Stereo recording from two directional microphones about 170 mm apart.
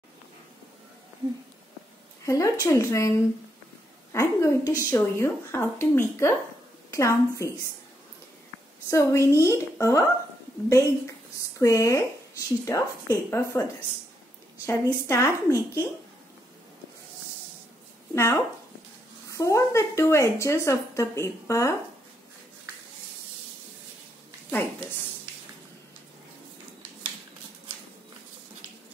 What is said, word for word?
Hello children, I am going to show you how to make a clown face. So we need a big square sheet of paper for this. Shall we start making? Now fold the two edges of the paper like this.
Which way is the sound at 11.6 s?
20° left (ahead or behind).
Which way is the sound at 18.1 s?
15° left (ahead or behind).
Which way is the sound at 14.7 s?
15° left (ahead or behind).